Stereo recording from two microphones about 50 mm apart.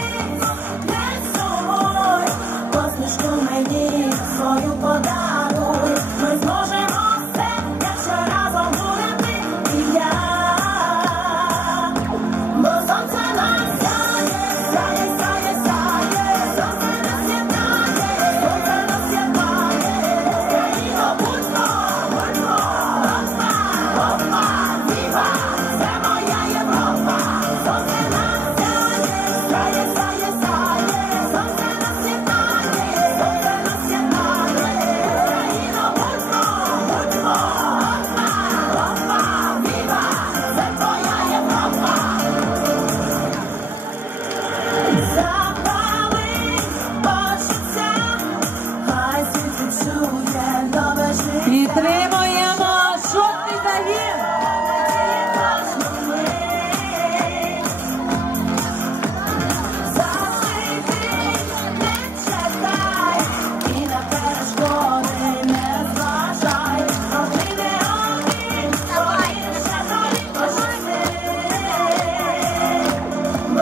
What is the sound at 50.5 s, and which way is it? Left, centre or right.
Music, right.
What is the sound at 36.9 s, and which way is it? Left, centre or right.
Music, right.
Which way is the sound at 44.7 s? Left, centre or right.
Right.